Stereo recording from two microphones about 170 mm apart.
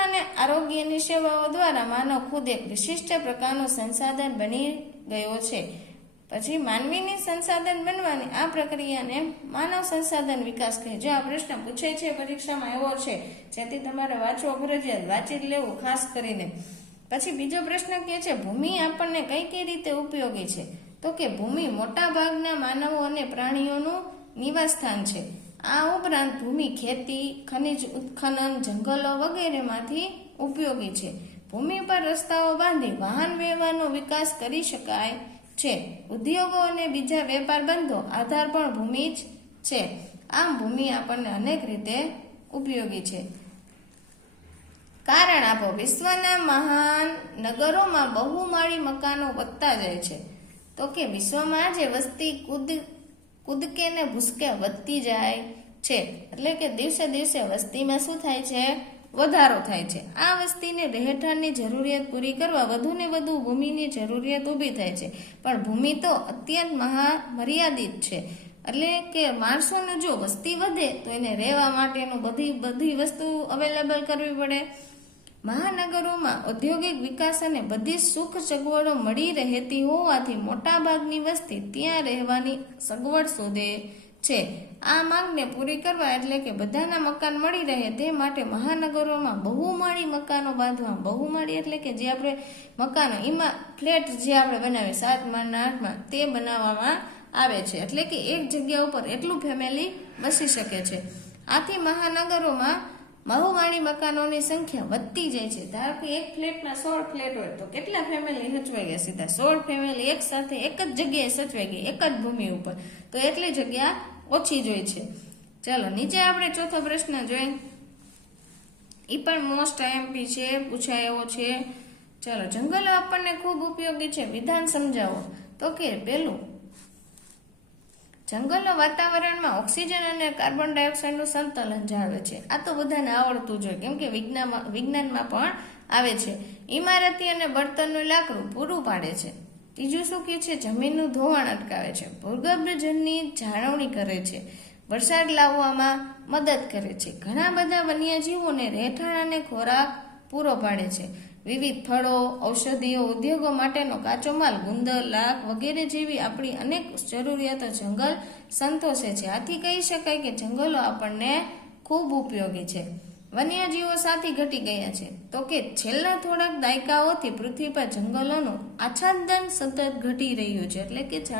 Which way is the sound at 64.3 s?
50° left (ahead or behind).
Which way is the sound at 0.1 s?
45° left (ahead or behind).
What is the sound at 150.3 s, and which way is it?
A woman's voice, 55° left (ahead or behind).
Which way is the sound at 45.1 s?
45° left (ahead or behind).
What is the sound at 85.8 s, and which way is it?
A woman's voice, 55° left (ahead or behind).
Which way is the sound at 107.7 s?
40° left (ahead or behind).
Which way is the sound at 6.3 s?
45° left (ahead or behind).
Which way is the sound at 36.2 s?
50° left (ahead or behind).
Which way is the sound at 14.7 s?
45° left (ahead or behind).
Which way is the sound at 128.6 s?
50° left (ahead or behind).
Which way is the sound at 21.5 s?
50° left (ahead or behind).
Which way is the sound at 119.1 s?
50° left (ahead or behind).